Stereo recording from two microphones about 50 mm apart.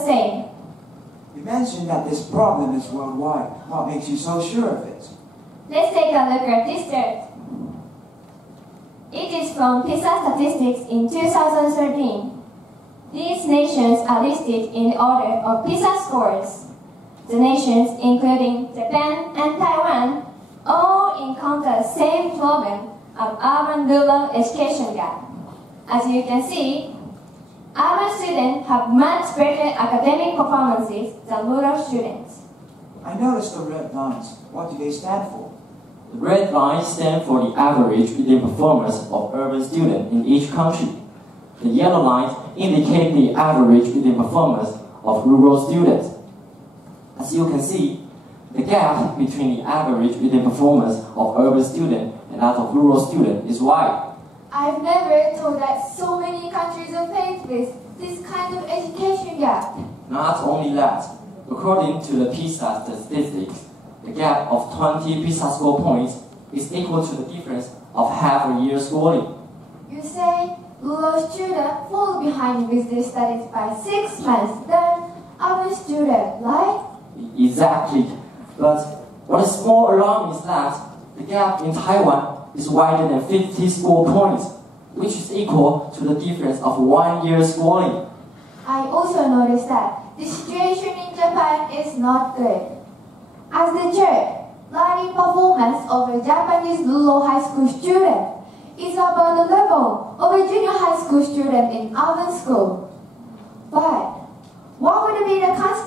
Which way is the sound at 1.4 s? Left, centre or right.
Centre.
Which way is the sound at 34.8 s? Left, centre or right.
Centre.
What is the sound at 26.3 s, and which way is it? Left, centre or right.
A woman's voice, centre.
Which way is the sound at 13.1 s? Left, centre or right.
Centre.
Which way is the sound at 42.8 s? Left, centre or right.
Centre.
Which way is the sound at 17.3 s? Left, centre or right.
Centre.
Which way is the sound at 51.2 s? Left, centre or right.
Right.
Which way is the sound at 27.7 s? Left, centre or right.
Centre.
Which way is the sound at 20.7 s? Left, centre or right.
Centre.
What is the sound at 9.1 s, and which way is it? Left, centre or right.
A woman's voice, centre.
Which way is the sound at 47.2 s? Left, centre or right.
Centre.